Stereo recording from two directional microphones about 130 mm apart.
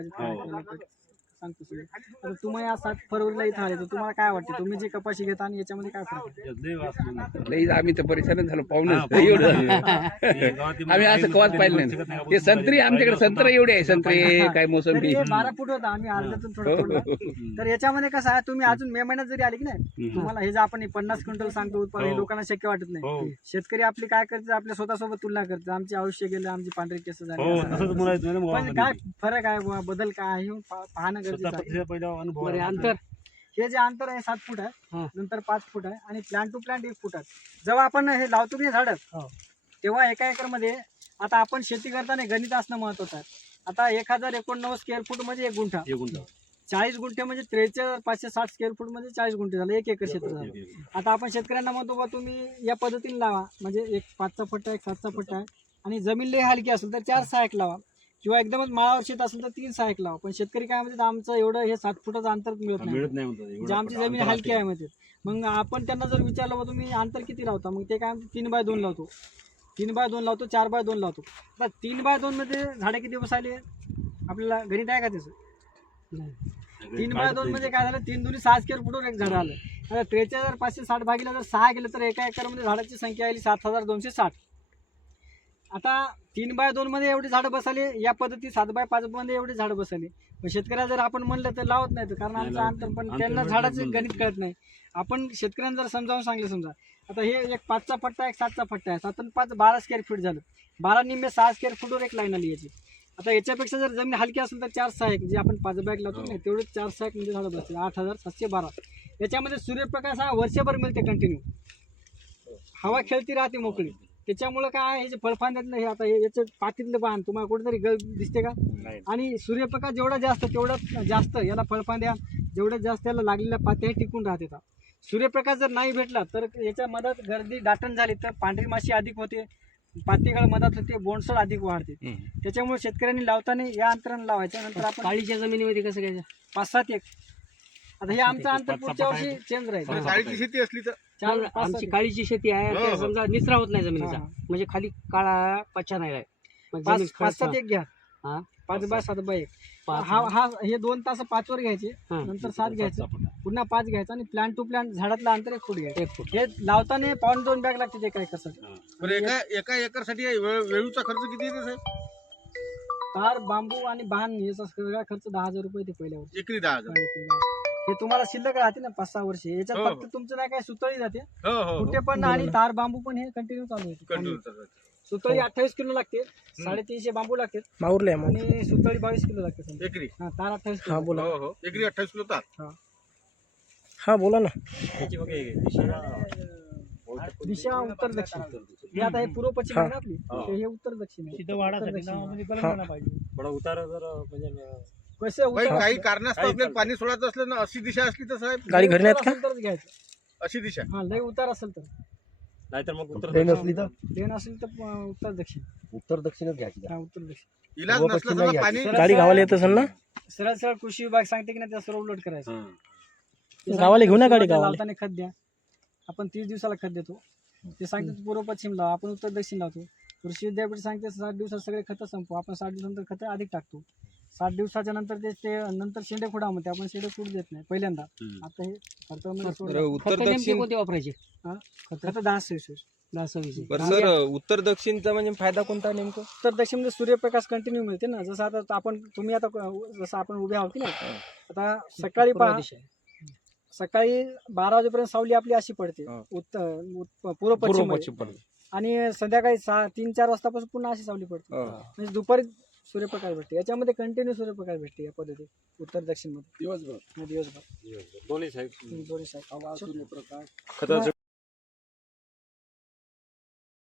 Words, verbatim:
सांगतो आता तुम्ही या सात फरवरीला इथं आले तर तुम्हाला काय वाटतं तुम्ही जे कपाशी घेता आणि याच्यामध्ये काय फरक लई आम्ही तर परेशान झालो पाहुणे आम्ही असं कवाच पाहिलं नाही ते संत्री आमच्याकडे संत्रा एवढे आहे संत्रे काय मोसंबी बारा फूट होता आम्ही अर्ध्यातून थोडं तर याच्यामध्ये कसं आहे तुम्ही अजून मे महिन्यात जरी आले की नाही तुम्हाला हे जे आपण पन्नास क्विंटल सांगतो उत्पादन लोकांना शक्य वाटत नाही शेतकरी आपली काय करते आपल्या स्वतःसोबत तुलना करते आमचे आयुष्य गेलं आमची पांढरे केस झाले पण काय फरक आहे बदल काय आहे पाहणं अंतर हे जे अंतर आहे सात फूट आहे नंतर पाच फूट आहे आणि प्लांट टू प्लांट एक फूट आहे जेव्हा आपण हे लावतो की झाड तेव्हा एका एकर मध्ये आता आपण शेती करताना गणित असणं महत्वाचं आहे आता एक हजार एकोणनव्वद स्क्वेअर फूट म्हणजे एक गुंठा चाळीस गुंठे म्हणजे त्रेचाळीस पाचशे साठ स्क्वेअर फूट म्हणजे चाळीस गुंठे झालं एक एकर क्षेत्र झालं आता आपण शेतकऱ्यांना म्हणतो बा तुम्ही या पद्धतीने लावा म्हणजे एक पाचचा फट्टा एक सातचा फट्टा आहे आणि जमीन लई हलकी असेल तर चार सहायक लावा किंवा एकदमच माळावर शेत असेल तर तीन सहायक लावा पण शेतकरी काय म्हणतात आमचं एवढं हे सात फुटाचं अंतर मिळत नाही म्हणजे आमची जमीन हलकी आहे म्हणते मग आपण त्यांना जर विचारलं बा तुम्ही अंतर किती लावता मग ते काय तीन बाय दोन लावतो तीन बाय दोन लावतो चार बाय दोन लावतो आता तीन बाय दोन मध्ये झाडे किती बसायले आपल्याला गणित आहे का त्याचं तीन बाय दोन मध्ये काय झालं तीन दोन्ही सहा स्क्वेअर फुटवर एक झाड आलं आता त्रेचाळीस हजार पाचशे साठ भागीला जर सहा गेलं तर एका एकरमध्ये झाडाची संख्या आली सात हजार दोनशे साठ आता तीन बाय दोन मध्ये एवढे झाडं बसाले या पद्धती सात बाय पाच मध्ये एवढे झाडं बसाले पण शेतकऱ्याला जर आपण म्हणलं तर लावत नाही कारण आमचं अंतर पण त्यांना झाडाचं गणित कळत नाही आपण शेतकऱ्यांना जर समजावून सांगलं समजा आता हे एक पाचचा पट्टा एक सातचा पट्टा आहे सात आणि पाच बारा स्क्वेअर फूट झालं बारा निम्मे सहा स्क्वेअर फूटवर एक लाईन आली याची आता याच्यापेक्षा जर जमीन हलकी असेल तर चार सहायक जे आपण पाच बॅग लावतो नाही तेवढे चार सहायक म्हणजे झाडं बसते आठ हजार सातशे बारा याच्यामध्ये सूर्यप्रकाश हा वर्षभर मिळते कंटिन्यू हवा खेळती राहते मोकळी त्याच्यामुळे काय हे जे फळफांद्यातलं हे आता याचं पातीतलं पान तुम्हाला कुठेतरी ग दिसते का आणि सूर्यप्रकाश जेवढा जास्त तेवढं जास्त याला फळफांद्या जेवढ्या जास्त याला लागलेल्या पात्या टिकून राहते सूर्यप्रकाश जर नाही भेटला तर याच्या मधात गर्दी दाटण झाली तर पांढरी माशी अधिक होते पातीगळ मधात होते बोंडसळ अधिक वाढते त्याच्यामुळे शेतकऱ्यांनी लावताना या अंतराने लावायचं नंतर आपण काळीच्या जमिनीमध्ये कसं घ्यायचं पाच सात एक आता हे आमचं अंतर पुढच्या वर्षी चेंज राहील काळीची शेती असली तर आमची काळीची शेती आहे समजा निचरा होत नाही जमिनीचा म्हणजे खाली काळा पच्चा नाही आहे पाच सात एक घ्या हा पाच बाय सात बाय एक हा हा हे दोन तास पाचवर घ्यायचे नंतर सात घ्यायचं पुन्हा पाच घ्यायचं आणि प्लांट टू प्लांट झाडातलं अंतर एक फूट घ्यायचं एक फूट हे लावताना पाऊण दोन बॅग लागते एका एकरसाठी एका एका एकरसाठी वेळूचा खर्च किती येतो साहेब तार बांबू आणि बाण याचा सगळा खर्च दहा हजार रुपये ते पहिल्या वर्षी एकरी दहा हजार हे तुम्हाला शिल्लक राहते ना पाच सहा वर्ष याच्यात फक्त तुमचं नाही काय सुतळी जाते कुठे पण आणि तार बांबू पण हे कंटिन्यू चालू होते सुतळी अठ्ठावीस किलो लागते साडेतीनशे बांबू लागते आणि सुतळी बावीस किलो लागते एकरी हा तार अठ्ठावीस किलो बोला एकरी अठ्ठावीस किलो तार हा हा बोला ना दिशा उत्तर दक्षिण हे आता हे पूर्व पश्चिम आहे ना आपली हे उत्तर दक्षिण आहे बडा उतार जर म्हणजे काही कारणास्तव आपल्याला पाणी सोडायचं असलं ना अशी दिशा असली तर साहेब गाडी घरी नाहीत का तरच घ्यायचं अशी दिशा हा लय उतार असेल तर नाहीतर मग उत्तर प्लेन असली तर प्लेन असेल तर उत्तर दक्षिण उत्तर दक्षिणच घ्यायची हा उत्तर दक्षिण इलाज नसला तर पाणी गाडी गावाला येत असेल ना सरळ सरळ कृषी विभाग सांगते की नाही त्या सर्व उलट करायचं गावाला घेऊ ना गाडी गावाला खत द्या आपण तीस दिवसाला खत देतो ते सांगते पूर्व पश्चिम लावा आपण उत्तर दक्षिण लावतो कृषी विद्यापीठ सांगते साठ दिवसात सगळे खतं संपू आपण साठ दिवसानंतर खतं अधिक टाकतो साठ दिवसाच्या नंतर ते नंतर शेंडे खुडा म्हणते आपण शेंडे फूट देत नाही पहिल्यांदा आता हे उत्तर दक्षिण कोणते वापरायचे खत दहा सव्वीस दहा सव्वीस सर उत्तर दक्षिणचा म्हणजे फायदा कोणता नेमकं उत्तर दक्षिण मध्ये सूर्यप्रकाश कंटिन्यू मिळते ना जसं आता आपण तुम्ही आता जसं आपण उभे आहोत ना आता सकाळी पहा सकाळी बारा वाजेपर्यंत सावली आपली अशी पडते उत्तर पूर्व पश्चिम आणि संध्याकाळी सहा तीन चार वाजतापासून पुन्हा अशी सावली पडते म्हणजे दुपारी सूर्यप्रकाश भेटते याच्यामध्ये कंटिन्यू सूर्यप्रकाश भेटते या पद्धतीत उत्तर दक्षिण मध्ये दिवसभर दिवसभर दोन्ही साईड दोन्ही साईड सूर्यप्रकाश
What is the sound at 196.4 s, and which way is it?
Speech, centre (ahead or behind).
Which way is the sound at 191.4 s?
80° left.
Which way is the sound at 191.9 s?
90° left.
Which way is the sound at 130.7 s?
45° right (ahead or behind).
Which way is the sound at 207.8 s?
30° right (ahead or behind).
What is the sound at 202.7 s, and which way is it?
A man's voice, 35° right (ahead or behind).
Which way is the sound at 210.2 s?
80° right.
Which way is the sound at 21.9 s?
5° left (ahead or behind).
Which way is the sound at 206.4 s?
25° left (ahead or behind).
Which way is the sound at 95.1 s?
60° right (ahead or behind).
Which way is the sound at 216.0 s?
20° right (ahead or behind).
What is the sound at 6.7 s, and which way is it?
Speech, 5° left (ahead or behind).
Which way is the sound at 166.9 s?
25° left (ahead or behind).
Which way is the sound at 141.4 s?
55° right (ahead or behind).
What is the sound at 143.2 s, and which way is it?
Speech, 65° right (ahead or behind).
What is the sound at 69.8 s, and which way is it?
Speech, 50° right (ahead or behind).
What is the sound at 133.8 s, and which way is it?
Speech, 30° right (ahead or behind).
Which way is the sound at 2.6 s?
15° right (ahead or behind).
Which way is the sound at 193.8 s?
25° right (ahead or behind).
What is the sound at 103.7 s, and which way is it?
Speech, 50° right (ahead or behind).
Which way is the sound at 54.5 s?
50° right (ahead or behind).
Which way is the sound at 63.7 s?
55° right (ahead or behind).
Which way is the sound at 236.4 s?
20° right (ahead or behind).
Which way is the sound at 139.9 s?
20° right (ahead or behind).